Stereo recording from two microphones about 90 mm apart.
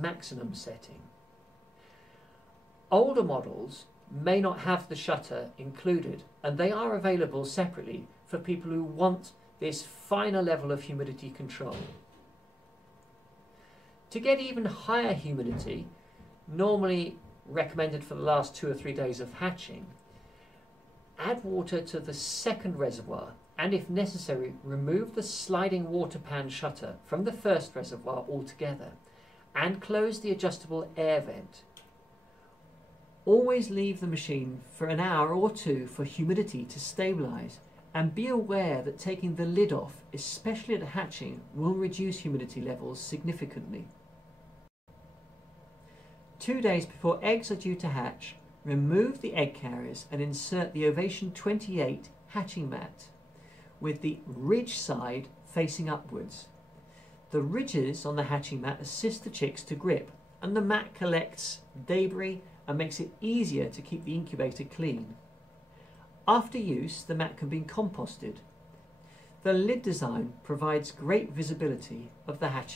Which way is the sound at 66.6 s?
10° left (ahead or behind).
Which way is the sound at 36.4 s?
15° left (ahead or behind).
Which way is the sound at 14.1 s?
Centre (ahead or behind).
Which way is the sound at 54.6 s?
15° left (ahead or behind).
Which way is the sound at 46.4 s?
10° left (ahead or behind).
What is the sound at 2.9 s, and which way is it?
A man's voice, centre (ahead or behind).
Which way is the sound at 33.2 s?
15° left (ahead or behind).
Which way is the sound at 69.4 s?
15° left (ahead or behind).